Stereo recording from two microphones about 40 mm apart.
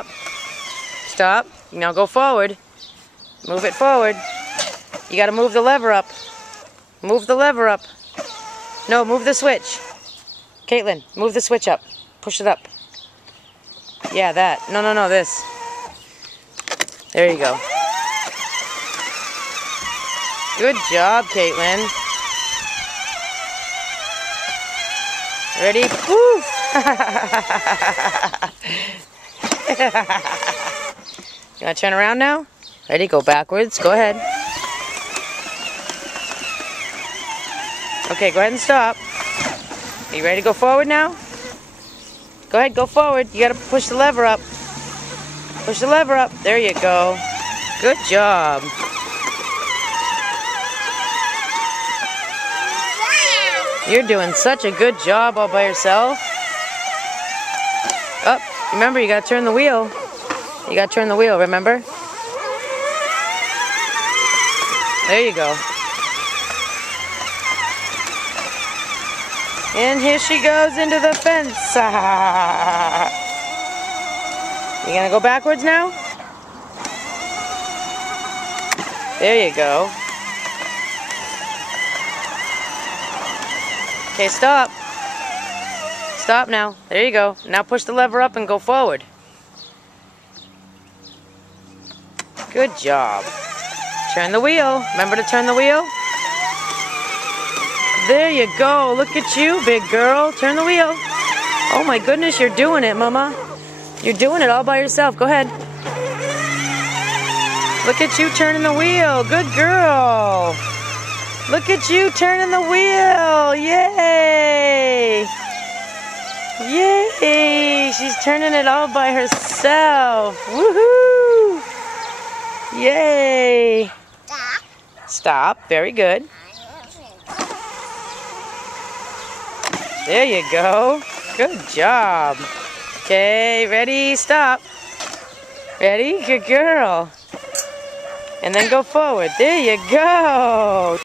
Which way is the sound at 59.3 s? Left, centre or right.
Centre.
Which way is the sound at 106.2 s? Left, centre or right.
Centre.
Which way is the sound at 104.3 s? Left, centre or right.
Right.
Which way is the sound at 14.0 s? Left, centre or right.
Centre.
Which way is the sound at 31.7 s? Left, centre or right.
Centre.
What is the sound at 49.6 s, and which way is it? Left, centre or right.
Music, centre.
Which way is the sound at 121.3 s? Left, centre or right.
Centre.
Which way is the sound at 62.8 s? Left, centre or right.
Left.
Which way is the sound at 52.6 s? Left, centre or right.
Centre.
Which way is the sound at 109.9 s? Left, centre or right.
Left.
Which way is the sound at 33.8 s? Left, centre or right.
Centre.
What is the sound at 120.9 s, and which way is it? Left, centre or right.
Cat, left.